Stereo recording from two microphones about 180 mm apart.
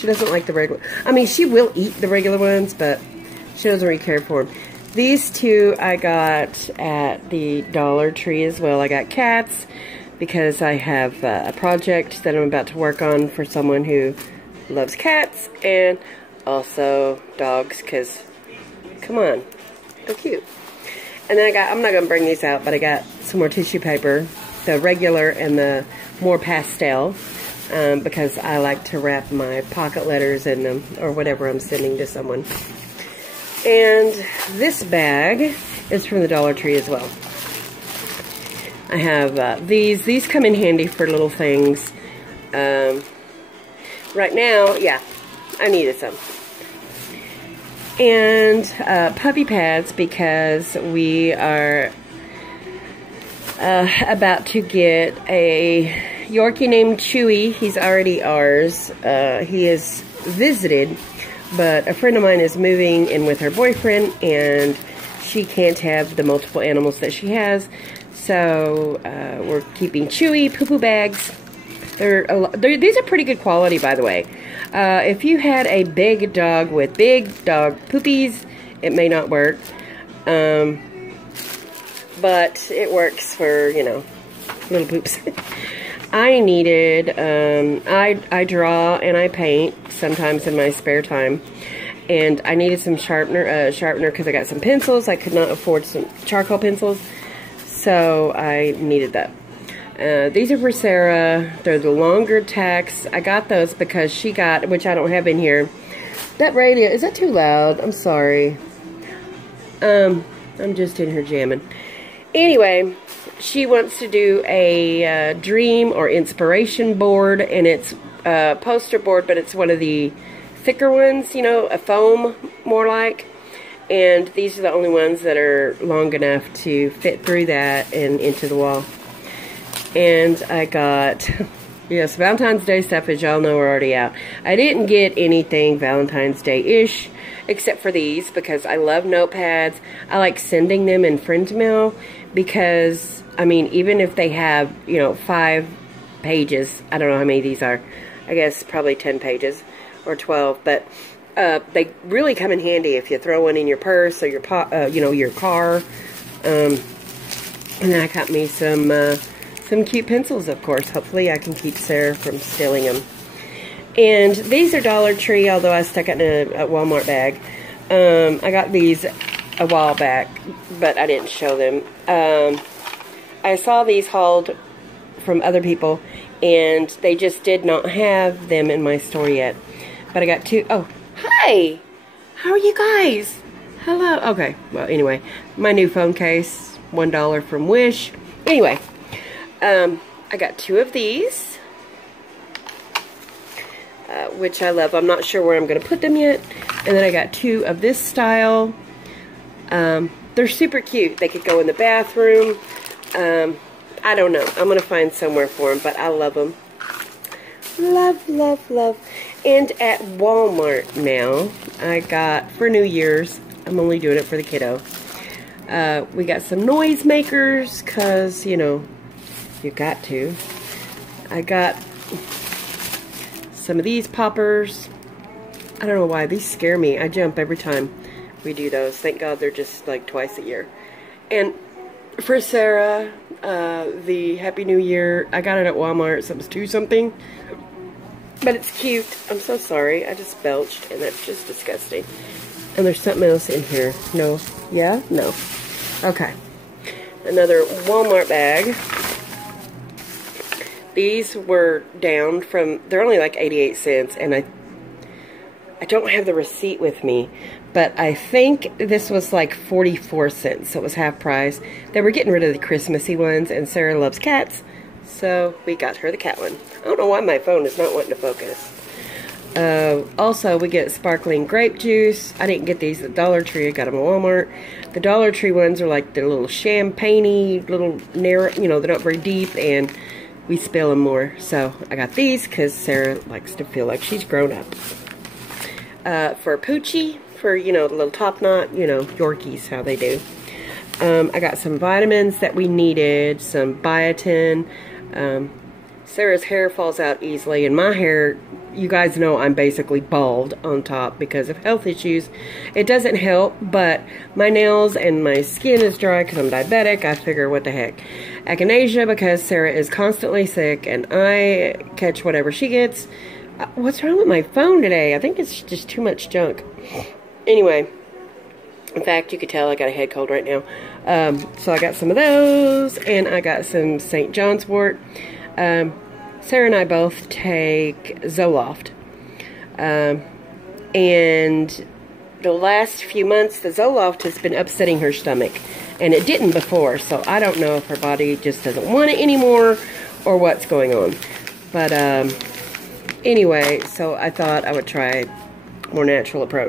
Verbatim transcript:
She doesn't like the regular. I mean, she will eat the regular ones, but she doesn't really care for them. These two I got at the Dollar Tree as well. I got cats because I have uh, a project that I'm about to work on for someone who loves cats, and also dogs, because, come on, they're cute. And then I got, I'm not going to bring these out, but I got some more tissue paper, the regular and the more pastel, um, because I like to wrap my pocket letters in them, or whatever I'm sending to someone. And this bag is from the Dollar Tree as well. I have uh, these. These come in handy for little things. Um, right now, yeah, I needed some. And uh, puppy pads, because we are uh, about to get a Yorkie named Chewy. He's already ours. Uh, he is visited, but a friend of mine is moving in with her boyfriend, and she can't have the multiple animals that she has. So uh, we're keeping Chewy poo-poo bags. They're, a they're these are pretty good quality, by the way. Uh, if you had a big dog with big dog poopies, it may not work. Um, but it works for, you know, little poops. I needed, um, I, I draw and I paint sometimes in my spare time. And I needed some sharpener, uh, sharpener because I got some pencils. I could not afford some charcoal pencils. So I needed that. Uh, these are for Sarah. They're the longer tacks. I got those because she got, which I don't have in here. That radio, is that too loud? I'm sorry. Um, I'm just in here jamming. Anyway, she wants to do a uh, dream or inspiration board, and it's a poster board, but it's one of the thicker ones, you know, a foam more like. And these are the only ones that are long enough to fit through that and into the wall. And I got, yes, Valentine's Day stuff, as y'all know, are already out. I didn't get anything Valentine's Day-ish, except for these, because I love notepads. I like sending them in friend mail, because, I mean, even if they have, you know, five pages, I don't know how many these are, I guess probably ten pages, or twelve, but uh, they really come in handy if you throw one in your purse, or your, po uh, you know, your car. Um, and then I got me some... Uh, Some cute pencils, of course. Hopefully I can keep Sarah from stealing them. And these are Dollar Tree, although I stuck it in a, a Walmart bag. Um, I got these a while back, but I didn't show them. Um, I saw these hauled from other people, and they just did not have them in my store yet. But I got two. Oh, hi! How are you guys? Hello. Okay, well, anyway, my new phone case, one dollar from Wish. Anyway, um, I got two of these, uh, which I love. I'm not sure where I'm going to put them yet. And then I got two of this style. Um, they're super cute. They could go in the bathroom. Um, I don't know. I'm going to find somewhere for them, but I love them. Love, love, love. And at Walmart now, I got, for New Year's, I'm only doing it for the kiddo, uh, we got some noise makers, because, you know, you got to. I got some of these poppers. I don't know why, these scare me. I jump every time we do those. Thank God they're just like twice a year. And for Sarah, uh, the Happy New Year, I got it at Walmart, so it was two something. But it's cute. I'm so sorry. I just belched, and that's just disgusting. And there's something else in here. No. Yeah? No. Okay. Another Walmart bag. These were down from, they're only like eighty-eight cents, and I I don't have the receipt with me, but I think this was like forty-four cents, so it was half price. They were getting rid of the Christmassy ones, and Sarah loves cats, so we got her the cat one. I don't know why my phone is not wanting to focus. Uh, also, we get sparkling grape juice. I didn't get these at Dollar Tree. I got them at Walmart. The Dollar Tree ones are like the little champagne-y, little narrow, you know, they're not very deep, and we spill them more. So I got these because Sarah likes to feel like she's grown up. Uh, for Poochie, for, you know, the little top knot, you know, Yorkies, how they do. Um, I got some vitamins that we needed, some biotin. Um, Sarah's hair falls out easily, and my hair, you guys know I'm basically bald on top because of health issues. It doesn't help, but my nails and my skin is dry because I'm diabetic. I figure, what the heck. Echinacea, because Sarah is constantly sick, and I catch whatever she gets. What's wrong with my phone today? I think it's just too much junk. Anyway, in fact, you could tell I got a head cold right now. Um, so I got some of those, and I got some Saint John's wort. Um, Sarah and I both take Zoloft. Um, and the last few months, the Zoloft has been upsetting her stomach. And it didn't before, so I don't know if her body just doesn't want it anymore or what's going on. But, um... anyway, so I thought I would try a more natural approach.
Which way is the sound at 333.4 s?
15° left (ahead or behind).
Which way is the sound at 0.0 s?
20° left (ahead or behind).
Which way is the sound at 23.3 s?
15° left (ahead or behind).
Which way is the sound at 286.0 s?
5° left (ahead or behind).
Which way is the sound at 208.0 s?
15° left (ahead or behind).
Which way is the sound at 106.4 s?
20° left (ahead or behind).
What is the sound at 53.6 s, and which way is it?
Speech, 5° left (ahead or behind).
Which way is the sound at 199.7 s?
Centre (ahead or behind).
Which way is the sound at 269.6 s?
Centre (ahead or behind).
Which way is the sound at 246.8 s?
5° left (ahead or behind).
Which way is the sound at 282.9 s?
Centre (ahead or behind).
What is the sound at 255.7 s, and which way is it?
Speech, 5° left (ahead or behind).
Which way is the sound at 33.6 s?
10° left (ahead or behind).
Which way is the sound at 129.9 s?
5° left (ahead or behind).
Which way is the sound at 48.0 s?
10° left (ahead or behind).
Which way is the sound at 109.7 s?
Centre (ahead or behind).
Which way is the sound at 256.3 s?
10° right (ahead or behind).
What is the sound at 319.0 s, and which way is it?
Speech, 5° left (ahead or behind).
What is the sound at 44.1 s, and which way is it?
Speech, centre (ahead or behind).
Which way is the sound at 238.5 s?
10° left (ahead or behind).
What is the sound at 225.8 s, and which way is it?
Speech, 5° left (ahead or behind).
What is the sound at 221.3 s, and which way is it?
Speech, 10° left (ahead or behind).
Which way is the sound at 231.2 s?
5° left (ahead or behind).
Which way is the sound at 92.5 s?
5° left (ahead or behind).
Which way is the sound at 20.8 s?
10° left (ahead or behind).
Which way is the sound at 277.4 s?
5° left (ahead or behind).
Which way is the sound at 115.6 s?
5° left (ahead or behind).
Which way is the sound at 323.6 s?
5° left (ahead or behind).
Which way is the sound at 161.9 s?
5° left (ahead or behind).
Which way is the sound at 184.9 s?
Centre (ahead or behind).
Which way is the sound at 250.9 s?
10° left (ahead or behind).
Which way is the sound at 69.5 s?
5° left (ahead or behind).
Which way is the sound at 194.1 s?
10° left (ahead or behind).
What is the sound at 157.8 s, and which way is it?
Speech, 5° left (ahead or behind).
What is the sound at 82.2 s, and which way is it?
Speech, 5° left (ahead or behind).